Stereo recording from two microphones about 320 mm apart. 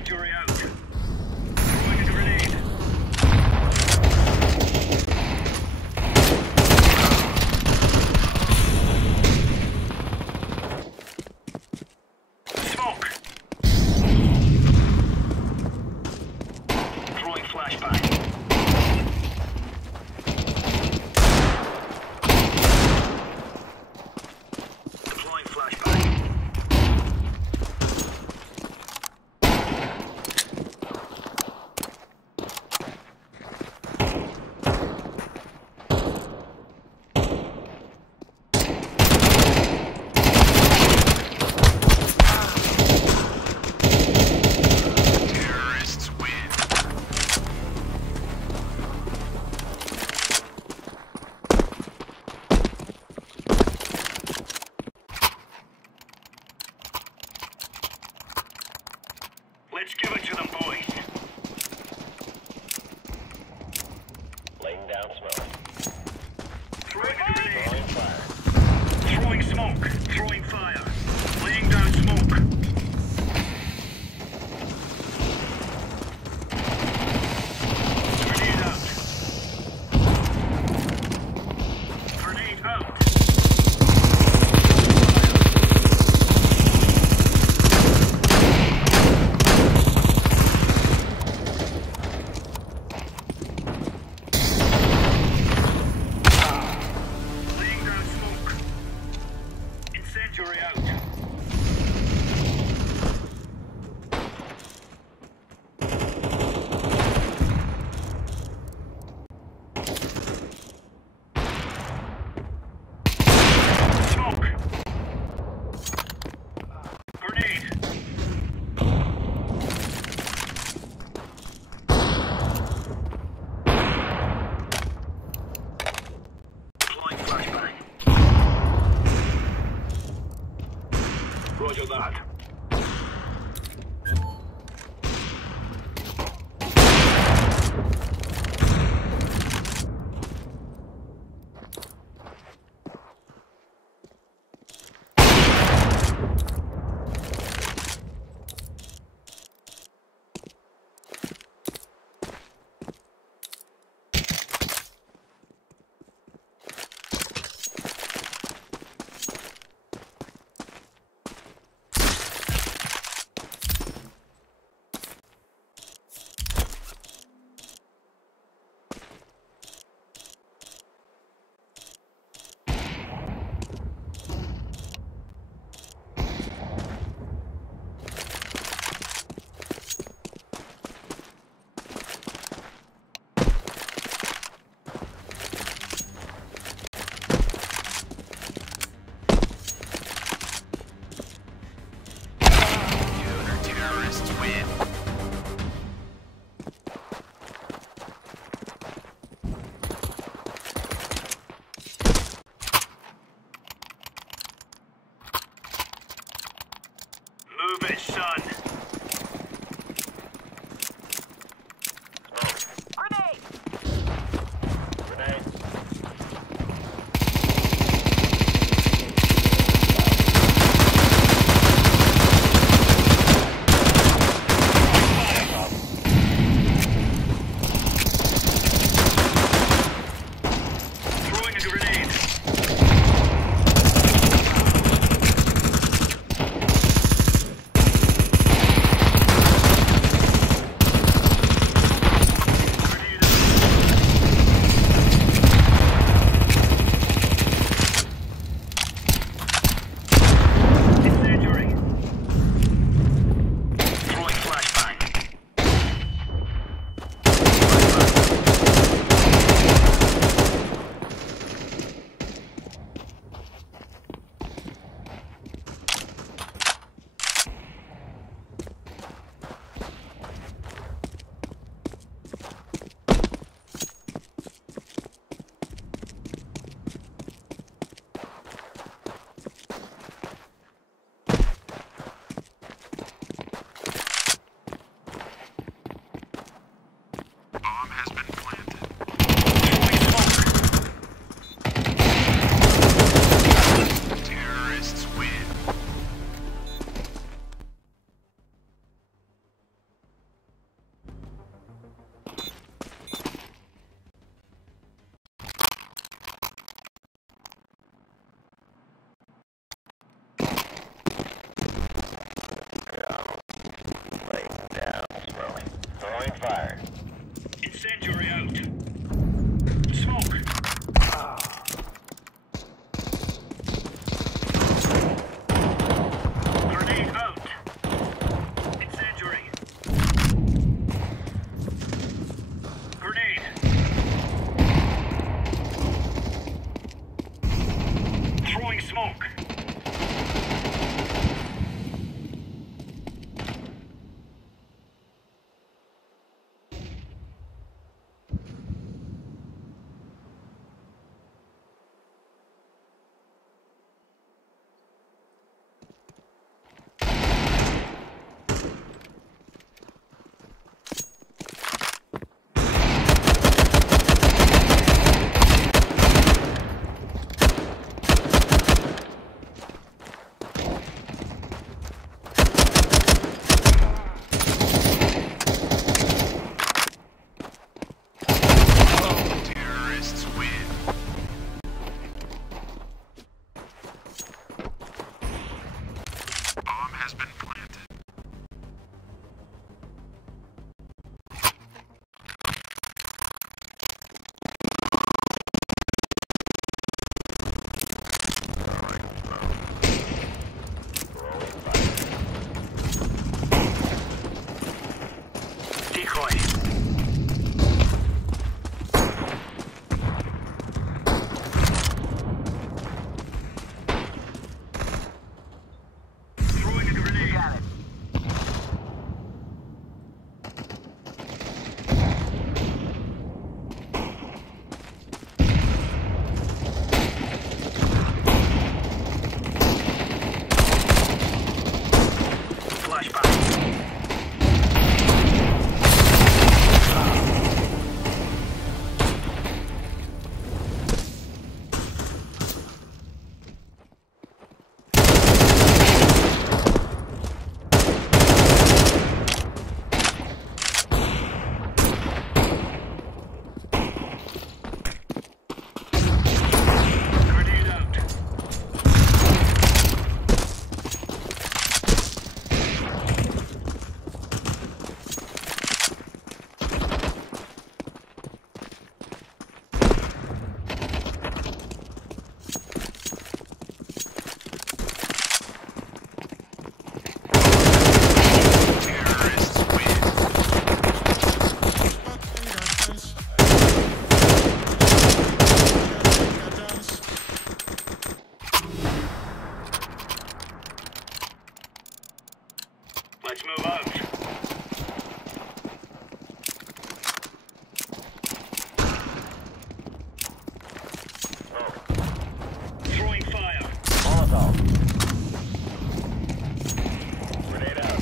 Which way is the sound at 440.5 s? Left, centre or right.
Centre.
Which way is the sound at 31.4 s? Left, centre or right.
Centre.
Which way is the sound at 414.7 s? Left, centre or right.
Right.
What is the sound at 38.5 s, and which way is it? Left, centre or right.
Machine gun, centre.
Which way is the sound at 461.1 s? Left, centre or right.
Centre.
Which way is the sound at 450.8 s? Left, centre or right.
Centre.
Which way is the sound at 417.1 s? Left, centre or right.
Left.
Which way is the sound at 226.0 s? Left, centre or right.
Centre.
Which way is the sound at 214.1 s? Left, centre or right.
Centre.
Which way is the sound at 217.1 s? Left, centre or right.
Centre.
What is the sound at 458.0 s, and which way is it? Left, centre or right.
Clip-clop, centre.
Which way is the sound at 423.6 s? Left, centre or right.
Centre.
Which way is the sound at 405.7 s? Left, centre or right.
Centre.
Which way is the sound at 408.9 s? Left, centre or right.
Centre.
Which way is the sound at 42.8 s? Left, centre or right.
Centre.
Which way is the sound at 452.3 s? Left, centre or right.
Centre.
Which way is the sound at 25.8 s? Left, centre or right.
Centre.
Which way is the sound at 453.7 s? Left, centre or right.
Centre.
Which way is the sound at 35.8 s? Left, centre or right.
Centre.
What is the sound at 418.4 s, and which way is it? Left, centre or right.
Fusillade, left.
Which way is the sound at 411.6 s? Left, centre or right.
Centre.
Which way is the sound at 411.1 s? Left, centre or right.
Centre.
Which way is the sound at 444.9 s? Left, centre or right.
Centre.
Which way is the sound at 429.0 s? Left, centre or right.
Centre.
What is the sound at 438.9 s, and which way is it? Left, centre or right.
Music, centre.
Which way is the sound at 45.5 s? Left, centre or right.
Centre.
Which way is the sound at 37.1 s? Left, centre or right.
Centre.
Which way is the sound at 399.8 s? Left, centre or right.
Left.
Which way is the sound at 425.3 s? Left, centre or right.
Right.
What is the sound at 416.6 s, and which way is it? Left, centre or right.
Music, left.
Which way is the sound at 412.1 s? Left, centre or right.
Centre.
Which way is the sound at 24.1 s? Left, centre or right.
Centre.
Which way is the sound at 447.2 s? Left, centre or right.
Centre.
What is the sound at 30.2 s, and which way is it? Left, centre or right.
Clip-clop, centre.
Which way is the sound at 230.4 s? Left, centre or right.
Centre.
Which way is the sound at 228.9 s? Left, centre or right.
Centre.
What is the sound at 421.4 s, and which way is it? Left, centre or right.
Fusillade, centre.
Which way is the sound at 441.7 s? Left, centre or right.
Left.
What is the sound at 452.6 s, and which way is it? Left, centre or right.
Gunshot, centre.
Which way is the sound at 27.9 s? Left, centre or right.
Centre.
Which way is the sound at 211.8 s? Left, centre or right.
Centre.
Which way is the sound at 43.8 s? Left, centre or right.
Centre.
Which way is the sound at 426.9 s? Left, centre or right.
Centre.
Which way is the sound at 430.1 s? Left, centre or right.
Centre.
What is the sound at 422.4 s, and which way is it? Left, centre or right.
Boom, centre.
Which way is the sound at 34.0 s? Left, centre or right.
Centre.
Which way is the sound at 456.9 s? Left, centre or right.
Left.